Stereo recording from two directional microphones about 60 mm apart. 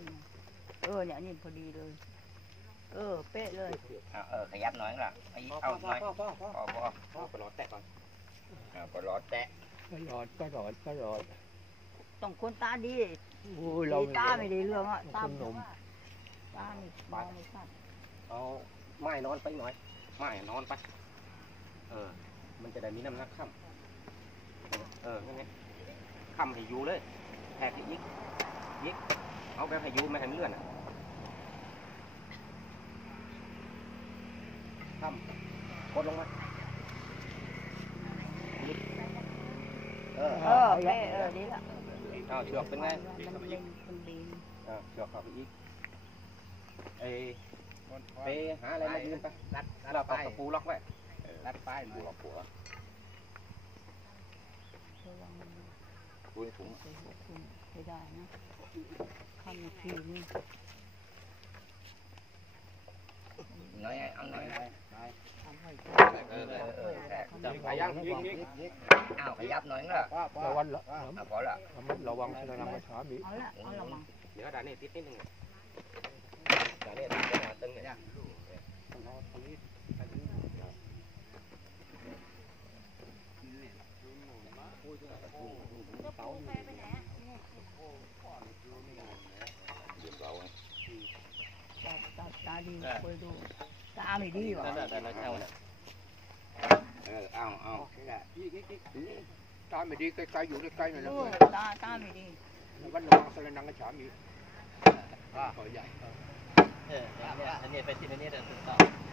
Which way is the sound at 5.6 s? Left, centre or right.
Right.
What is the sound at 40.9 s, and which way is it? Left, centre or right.
Speech, left.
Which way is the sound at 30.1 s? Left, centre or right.
Left.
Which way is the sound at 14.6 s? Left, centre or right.
Centre.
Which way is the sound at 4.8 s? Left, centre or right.
Centre.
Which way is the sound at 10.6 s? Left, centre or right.
Centre.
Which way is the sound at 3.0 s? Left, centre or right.
Left.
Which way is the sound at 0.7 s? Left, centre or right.
Right.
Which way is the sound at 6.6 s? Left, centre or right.
Centre.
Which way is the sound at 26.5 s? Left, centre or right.
Left.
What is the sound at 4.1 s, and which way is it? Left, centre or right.
Speech, right.